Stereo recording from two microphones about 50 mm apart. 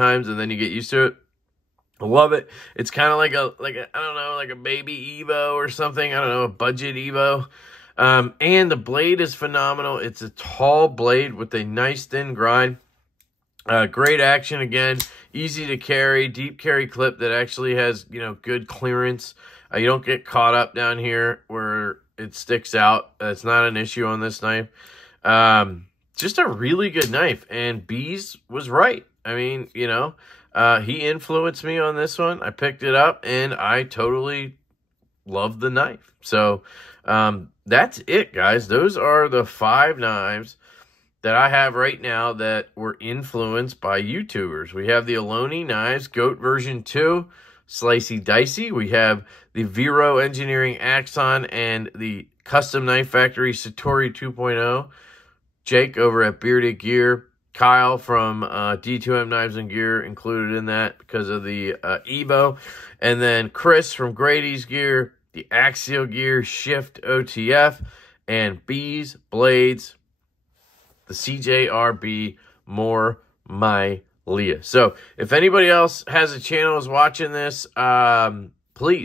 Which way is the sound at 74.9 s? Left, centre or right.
Centre.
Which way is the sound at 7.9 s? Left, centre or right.
Left.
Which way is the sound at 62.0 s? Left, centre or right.
Left.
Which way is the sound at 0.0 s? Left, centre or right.
Left.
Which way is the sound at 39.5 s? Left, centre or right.
Left.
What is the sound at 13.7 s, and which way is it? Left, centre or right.
Speech, centre.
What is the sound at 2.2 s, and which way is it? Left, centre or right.
A man's voice, centre.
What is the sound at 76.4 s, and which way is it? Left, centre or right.
Speech, left.